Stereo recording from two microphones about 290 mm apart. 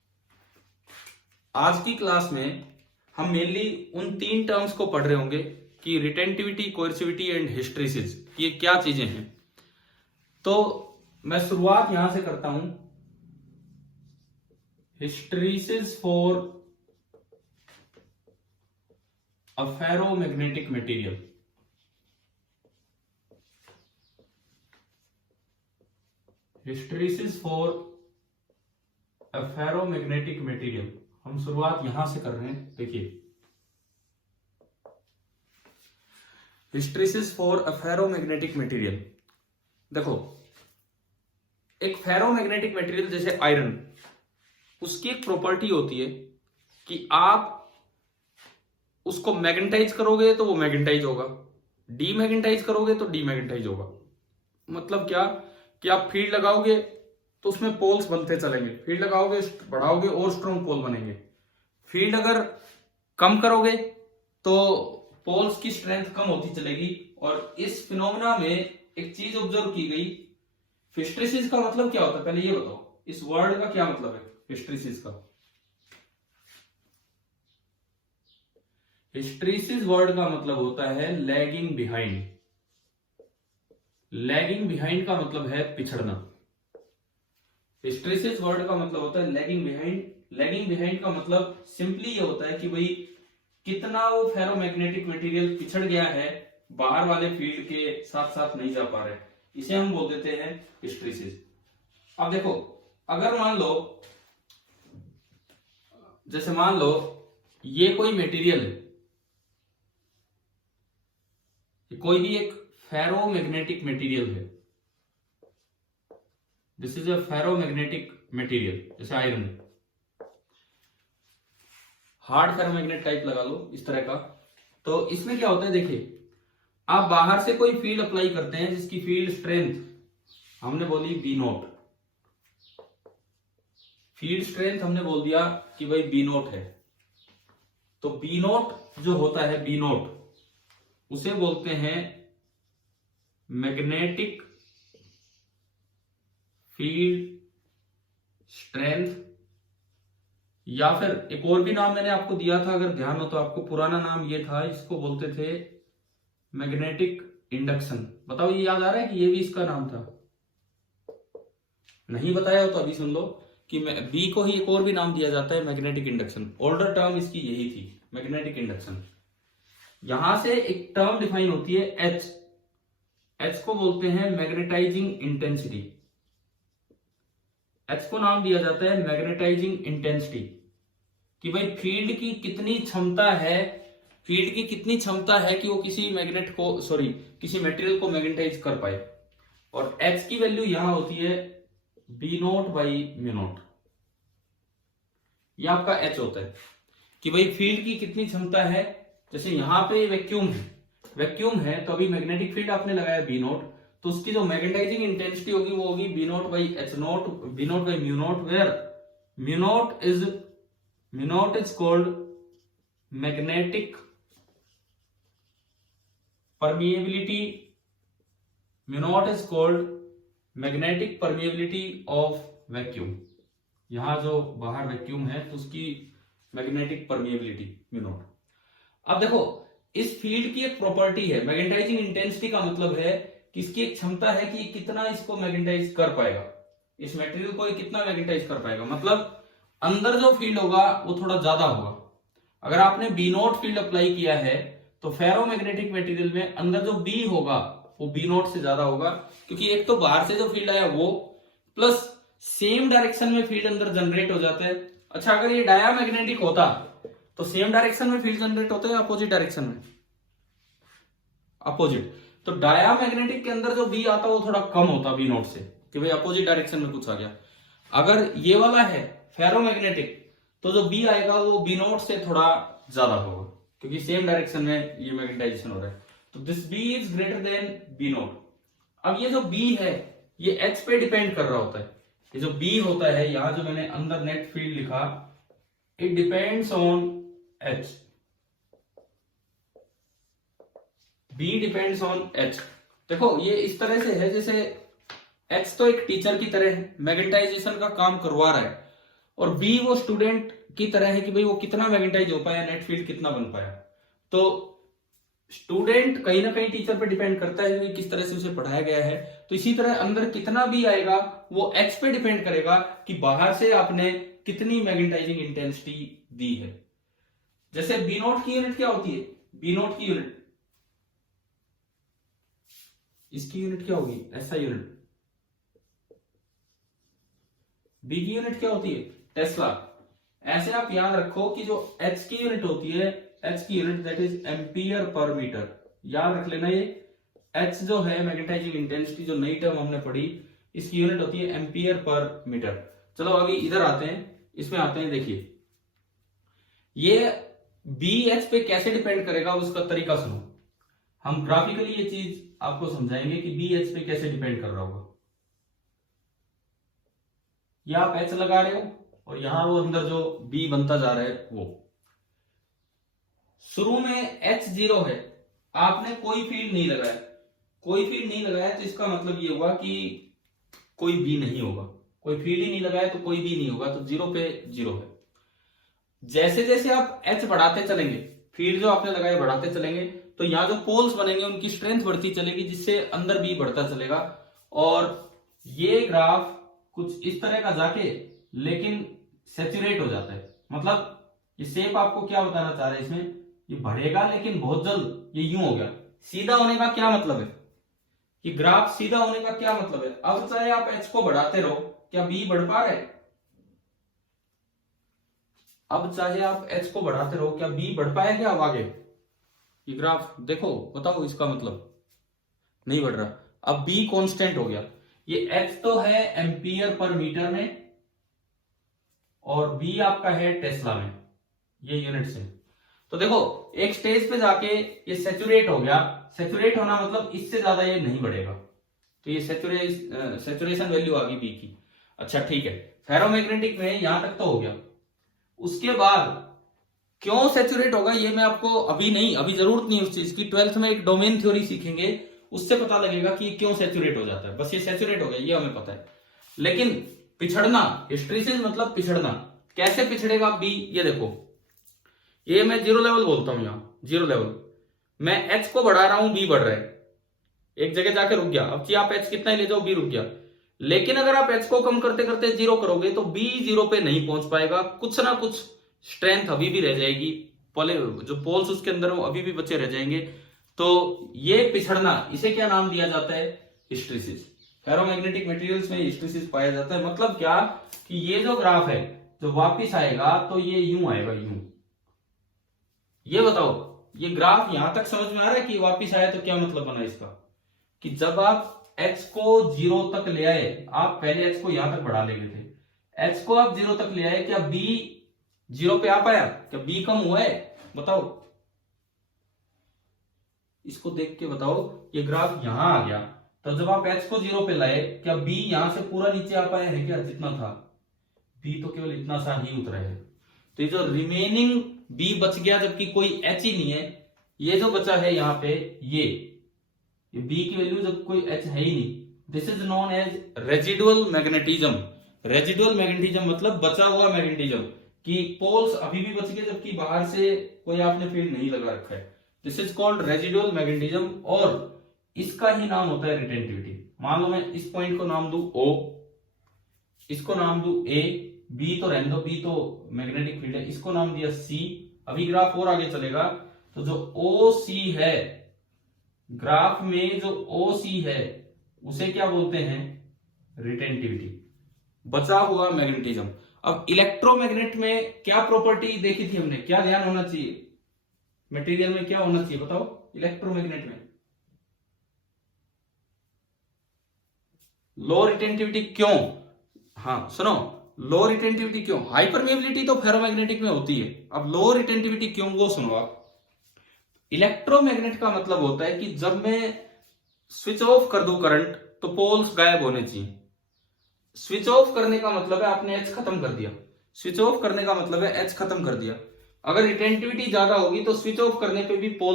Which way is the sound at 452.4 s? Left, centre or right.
Centre.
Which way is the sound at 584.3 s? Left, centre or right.
Centre.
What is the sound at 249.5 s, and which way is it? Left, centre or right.
A man's voice, left.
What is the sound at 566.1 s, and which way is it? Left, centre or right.
A man's voice, centre.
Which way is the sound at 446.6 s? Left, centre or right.
Centre.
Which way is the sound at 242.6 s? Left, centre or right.
Centre.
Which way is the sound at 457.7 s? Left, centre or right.
Centre.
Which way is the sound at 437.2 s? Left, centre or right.
Centre.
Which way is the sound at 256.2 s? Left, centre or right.
Centre.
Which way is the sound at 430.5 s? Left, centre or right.
Left.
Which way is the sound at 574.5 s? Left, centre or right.
Left.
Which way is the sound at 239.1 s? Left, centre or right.
Centre.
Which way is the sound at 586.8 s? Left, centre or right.
Centre.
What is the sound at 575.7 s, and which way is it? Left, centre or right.
Speech, centre.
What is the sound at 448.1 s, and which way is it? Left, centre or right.
A man's voice, centre.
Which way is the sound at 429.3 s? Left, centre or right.
Centre.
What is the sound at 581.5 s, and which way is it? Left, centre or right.
Speech, centre.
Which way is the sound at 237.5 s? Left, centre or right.
Left.